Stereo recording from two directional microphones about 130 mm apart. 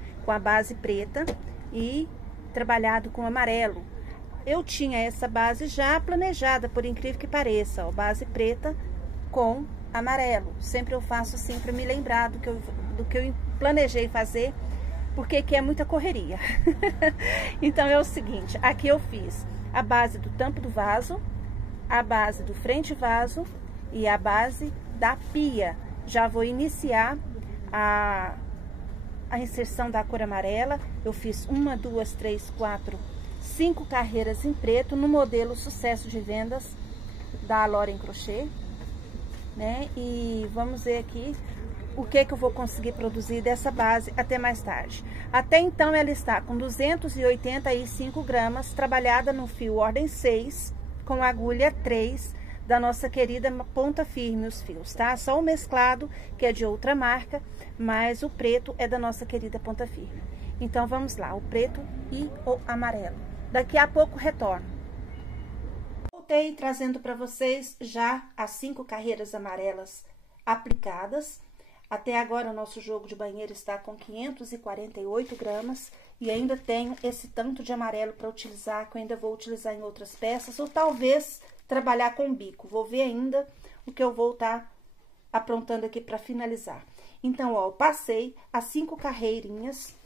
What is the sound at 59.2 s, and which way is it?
A woman's voice, 15° left (ahead or behind).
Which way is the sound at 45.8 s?
15° left (ahead or behind).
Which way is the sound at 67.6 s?
5° right (ahead or behind).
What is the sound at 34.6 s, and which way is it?
A woman's voice, 15° left (ahead or behind).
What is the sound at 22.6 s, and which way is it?
A woman's voice, 15° left (ahead or behind).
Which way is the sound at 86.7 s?
15° right (ahead or behind).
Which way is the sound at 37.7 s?
20° left (ahead or behind).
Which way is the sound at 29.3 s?
10° left (ahead or behind).